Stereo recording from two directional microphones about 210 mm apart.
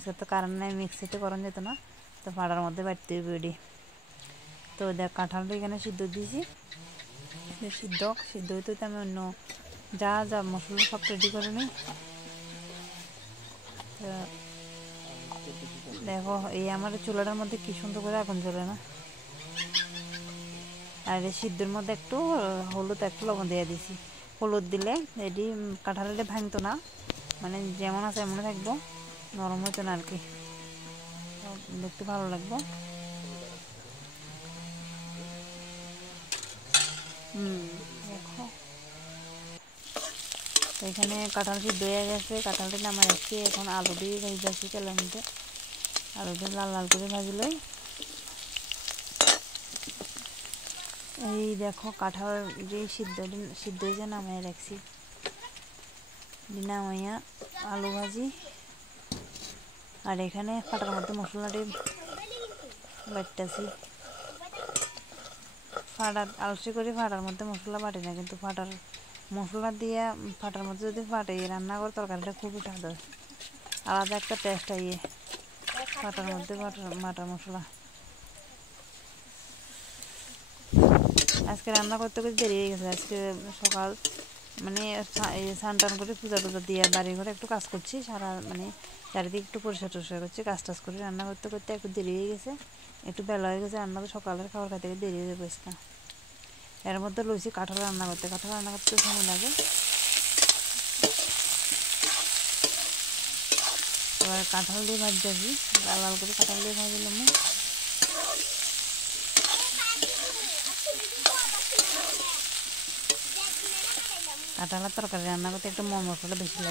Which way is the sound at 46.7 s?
Centre (ahead or behind).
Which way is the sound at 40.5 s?
Centre (ahead or behind).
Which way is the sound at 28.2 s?
5° right (ahead or behind).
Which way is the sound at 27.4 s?
5° right (ahead or behind).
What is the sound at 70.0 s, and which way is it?
Stir, centre (ahead or behind).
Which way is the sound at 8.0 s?
10° right (ahead or behind).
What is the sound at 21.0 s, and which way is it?
Speech, 10° right (ahead or behind).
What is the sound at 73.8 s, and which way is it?
Stir, 5° right (ahead or behind).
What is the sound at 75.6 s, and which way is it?
Speech, 10° right (ahead or behind).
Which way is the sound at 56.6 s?
Centre (ahead or behind).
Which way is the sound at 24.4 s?
5° right (ahead or behind).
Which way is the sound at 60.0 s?
Centre (ahead or behind).